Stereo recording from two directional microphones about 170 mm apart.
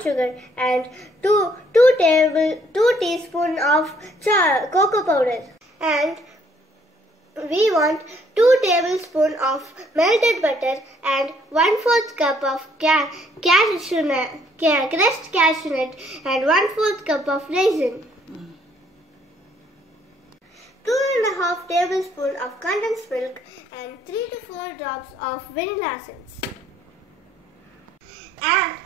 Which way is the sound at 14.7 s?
5° right (ahead or behind).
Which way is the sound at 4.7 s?
15° left (ahead or behind).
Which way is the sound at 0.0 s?
5° left (ahead or behind).